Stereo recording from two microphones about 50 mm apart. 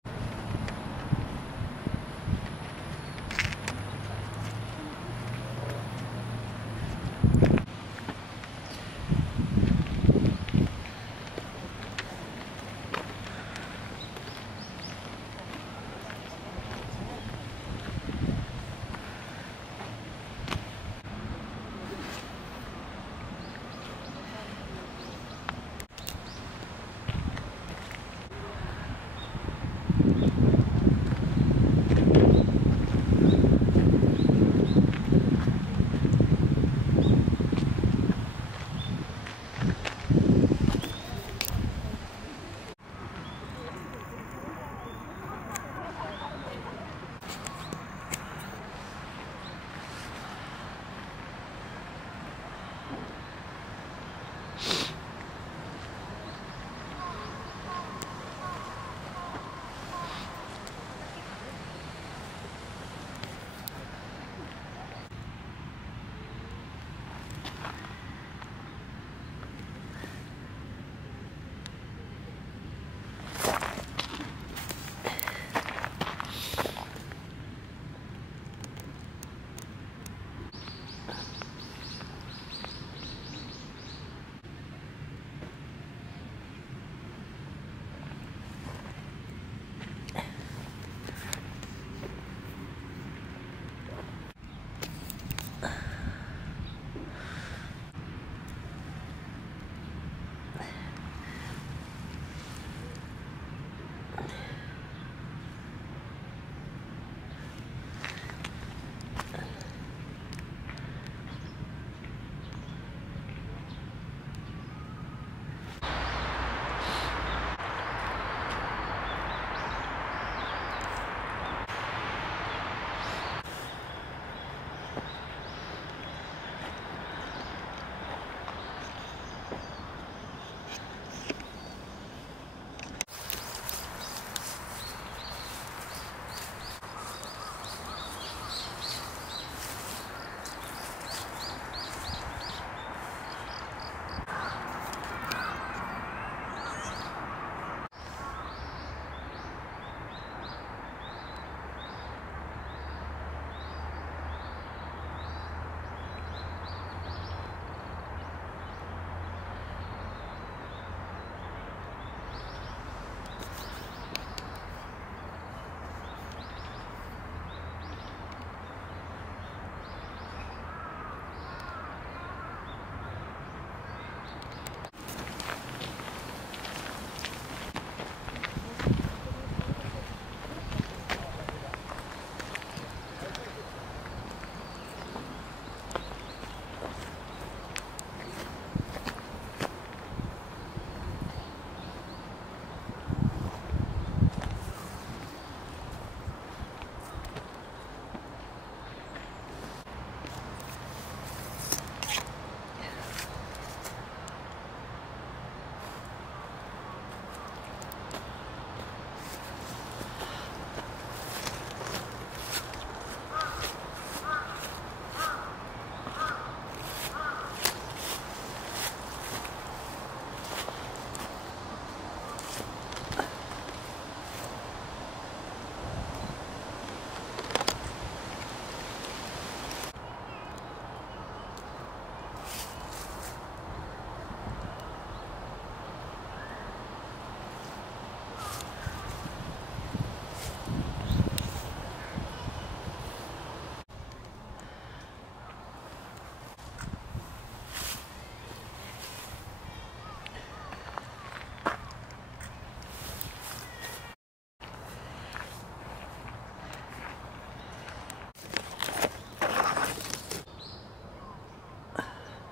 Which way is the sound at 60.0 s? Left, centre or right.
Centre.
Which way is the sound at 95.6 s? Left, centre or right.
Centre.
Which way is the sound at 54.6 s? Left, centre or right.
Centre.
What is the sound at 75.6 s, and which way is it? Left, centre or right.
Walk, centre.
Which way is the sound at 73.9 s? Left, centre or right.
Centre.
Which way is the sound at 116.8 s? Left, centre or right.
Centre.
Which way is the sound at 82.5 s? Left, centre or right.
Left.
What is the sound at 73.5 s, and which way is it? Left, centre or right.
Walk, centre.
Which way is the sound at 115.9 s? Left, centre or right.
Centre.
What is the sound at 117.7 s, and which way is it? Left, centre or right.
Vehicle, centre.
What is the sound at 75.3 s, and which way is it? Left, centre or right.
Walk, centre.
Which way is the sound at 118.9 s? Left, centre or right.
Centre.